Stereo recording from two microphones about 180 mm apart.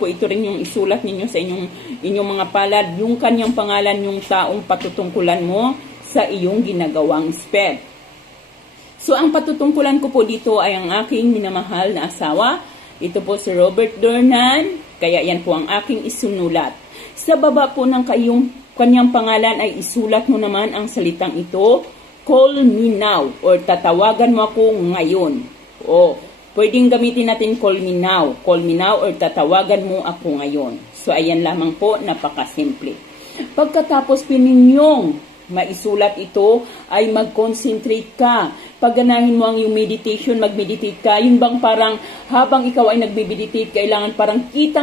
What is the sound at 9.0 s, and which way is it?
Speech, 30° left (ahead or behind).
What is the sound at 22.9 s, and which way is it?
Speech, 35° left (ahead or behind).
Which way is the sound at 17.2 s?
35° left (ahead or behind).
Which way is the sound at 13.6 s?
35° left (ahead or behind).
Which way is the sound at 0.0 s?
35° left (ahead or behind).